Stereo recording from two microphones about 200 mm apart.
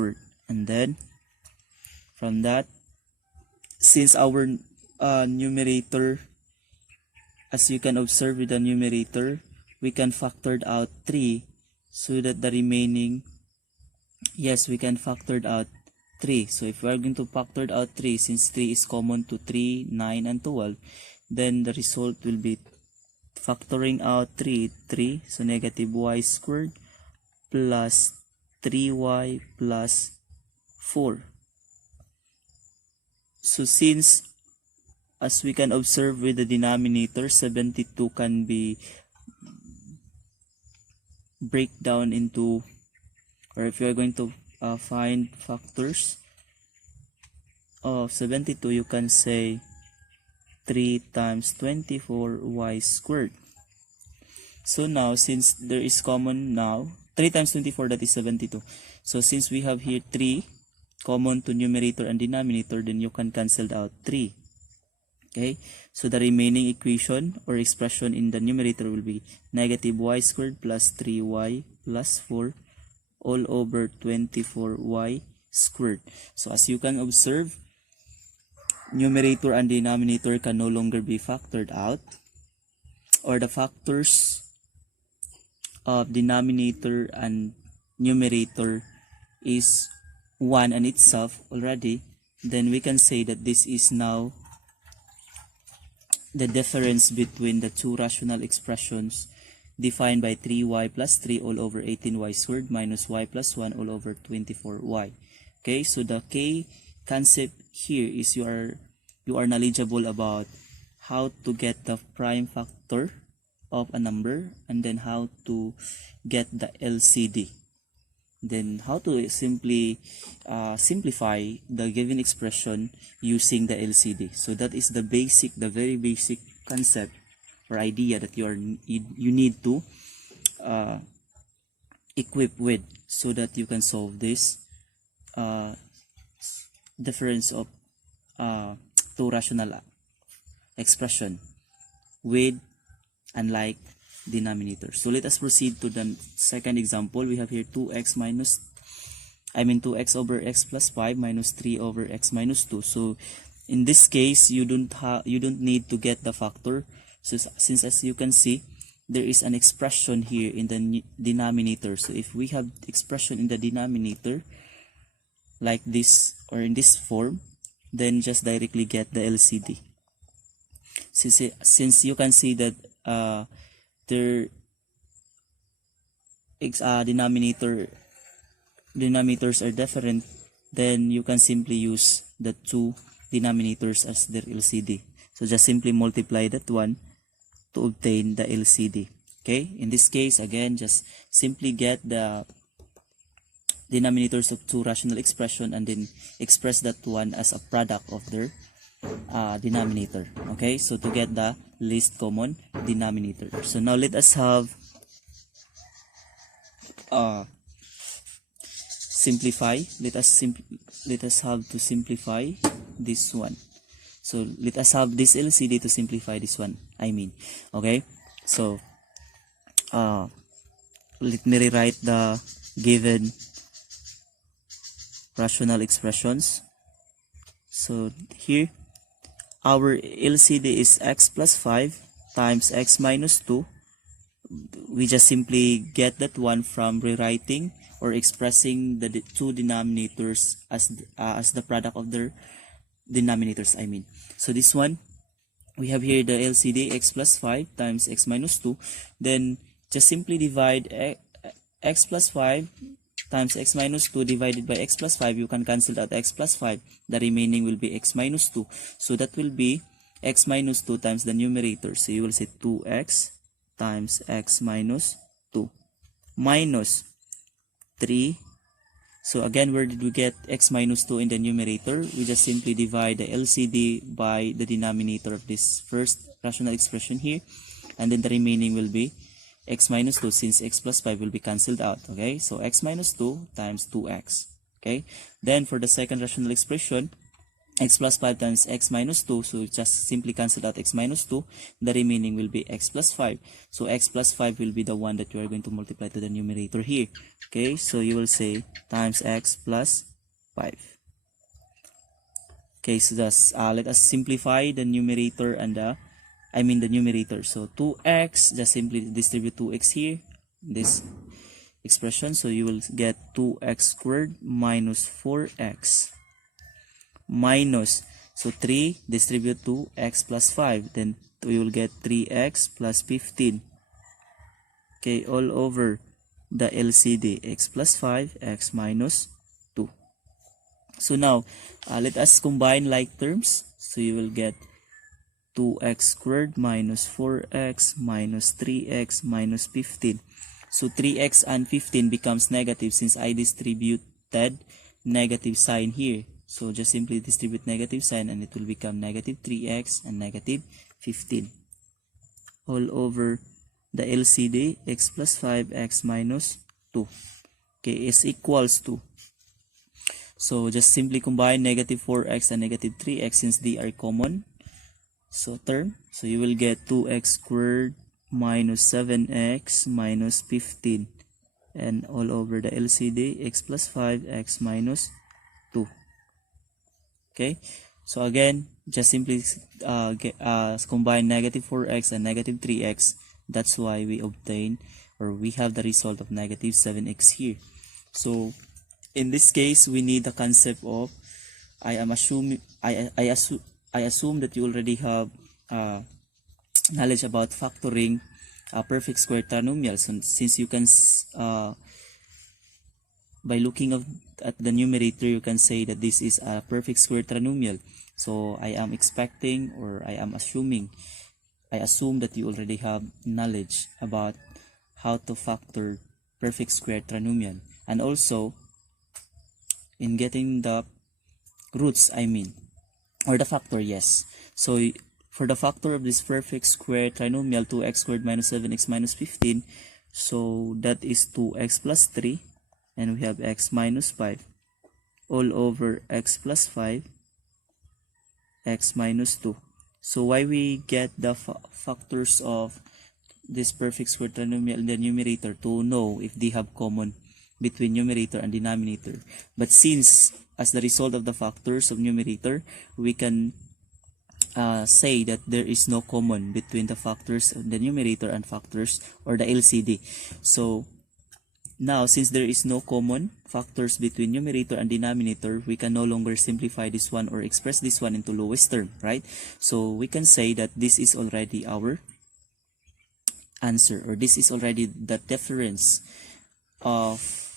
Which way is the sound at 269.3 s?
35° right (ahead or behind).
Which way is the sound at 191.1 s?
35° right (ahead or behind).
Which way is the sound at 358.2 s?
40° right (ahead or behind).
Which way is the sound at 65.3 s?
40° right (ahead or behind).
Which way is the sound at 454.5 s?
35° right (ahead or behind).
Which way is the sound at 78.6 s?
45° right (ahead or behind).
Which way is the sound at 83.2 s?
40° right (ahead or behind).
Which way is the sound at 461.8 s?
35° right (ahead or behind).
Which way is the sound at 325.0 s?
45° right (ahead or behind).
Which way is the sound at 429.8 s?
40° right (ahead or behind).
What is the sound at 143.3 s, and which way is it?
Speech, 40° right (ahead or behind).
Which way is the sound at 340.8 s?
35° right (ahead or behind).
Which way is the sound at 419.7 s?
35° right (ahead or behind).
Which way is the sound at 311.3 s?
35° right (ahead or behind).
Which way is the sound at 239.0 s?
35° right (ahead or behind).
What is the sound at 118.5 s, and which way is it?
Speech, 35° right (ahead or behind).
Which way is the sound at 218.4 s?
35° right (ahead or behind).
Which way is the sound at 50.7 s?
45° right (ahead or behind).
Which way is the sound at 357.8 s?
45° right (ahead or behind).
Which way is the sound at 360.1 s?
30° right (ahead or behind).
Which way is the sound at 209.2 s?
35° right (ahead or behind).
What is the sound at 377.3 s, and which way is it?
Speech, 40° right (ahead or behind).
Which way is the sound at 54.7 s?
35° right (ahead or behind).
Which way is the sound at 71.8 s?
40° right (ahead or behind).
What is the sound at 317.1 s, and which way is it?
Speech, 40° right (ahead or behind).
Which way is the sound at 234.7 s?
45° right (ahead or behind).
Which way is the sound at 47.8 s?
40° right (ahead or behind).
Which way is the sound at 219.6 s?
35° right (ahead or behind).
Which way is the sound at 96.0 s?
35° right (ahead or behind).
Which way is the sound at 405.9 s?
35° right (ahead or behind).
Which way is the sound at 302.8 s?
40° right (ahead or behind).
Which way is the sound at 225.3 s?
45° right (ahead or behind).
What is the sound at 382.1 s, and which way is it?
Speech, 35° right (ahead or behind).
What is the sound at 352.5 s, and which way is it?
Speech, 45° right (ahead or behind).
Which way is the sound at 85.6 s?
40° right (ahead or behind).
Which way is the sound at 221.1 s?
40° right (ahead or behind).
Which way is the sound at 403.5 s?
35° right (ahead or behind).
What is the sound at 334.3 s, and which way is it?
Speech, 35° right (ahead or behind).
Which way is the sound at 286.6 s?
35° right (ahead or behind).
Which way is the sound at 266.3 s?
40° right (ahead or behind).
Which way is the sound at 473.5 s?
40° right (ahead or behind).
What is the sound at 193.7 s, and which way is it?
Speech, 35° right (ahead or behind).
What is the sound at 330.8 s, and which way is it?
Speech, 40° right (ahead or behind).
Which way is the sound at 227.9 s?
40° right (ahead or behind).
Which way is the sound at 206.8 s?
35° right (ahead or behind).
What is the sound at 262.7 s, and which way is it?
Speech, 40° right (ahead or behind).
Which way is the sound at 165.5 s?
35° right (ahead or behind).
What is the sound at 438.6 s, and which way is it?
Speech, 45° right (ahead or behind).